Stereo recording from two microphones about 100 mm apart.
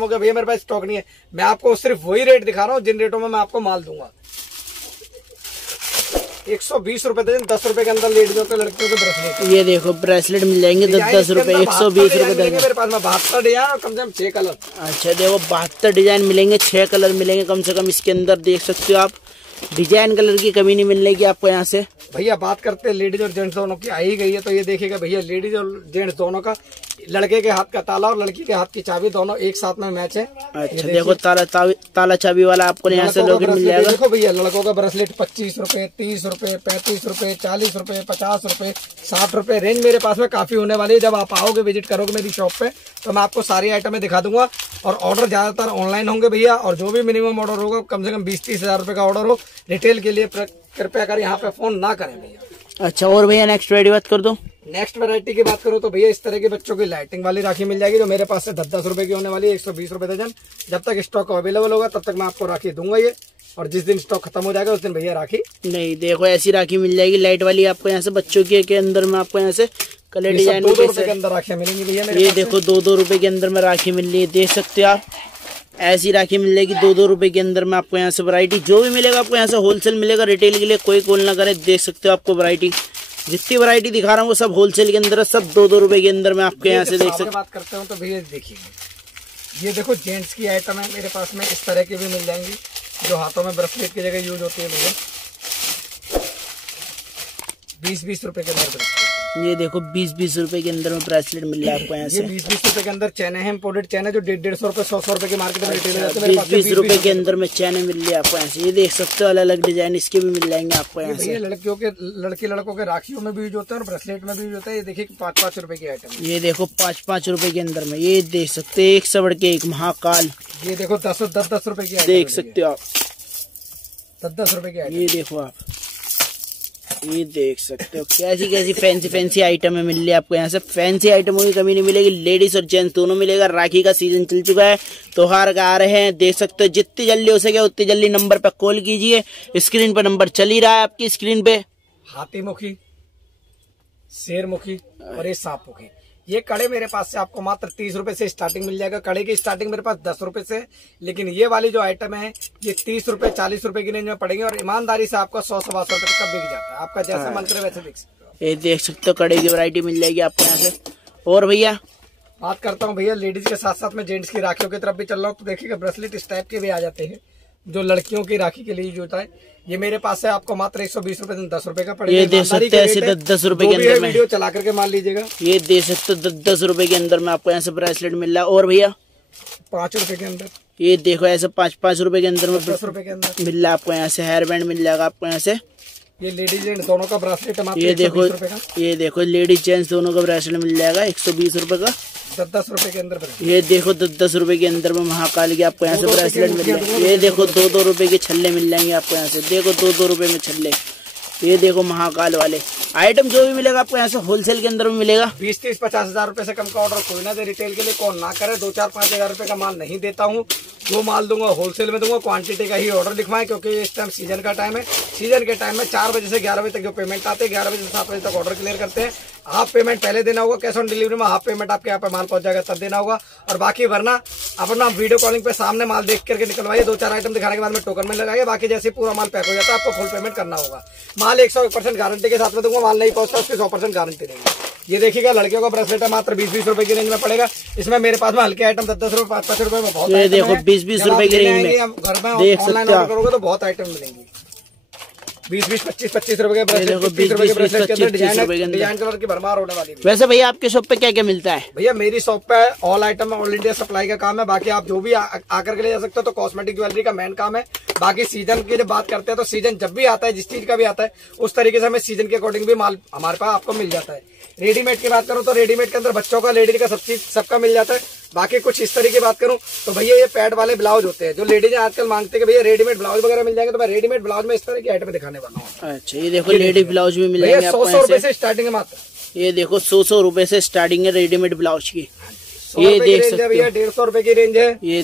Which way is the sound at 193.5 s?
20° right (ahead or behind).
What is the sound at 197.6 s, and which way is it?
Speech, centre (ahead or behind).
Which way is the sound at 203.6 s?
25° left (ahead or behind).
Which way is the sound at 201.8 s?
5° right (ahead or behind).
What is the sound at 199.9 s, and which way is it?
Speech, 10° left (ahead or behind).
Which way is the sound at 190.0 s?
5° right (ahead or behind).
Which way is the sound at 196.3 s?
20° right (ahead or behind).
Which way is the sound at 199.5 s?
10° right (ahead or behind).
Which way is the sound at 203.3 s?
5° left (ahead or behind).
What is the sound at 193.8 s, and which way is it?
Speech, 5° right (ahead or behind).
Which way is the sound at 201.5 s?
25° right (ahead or behind).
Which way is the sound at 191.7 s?
25° right (ahead or behind).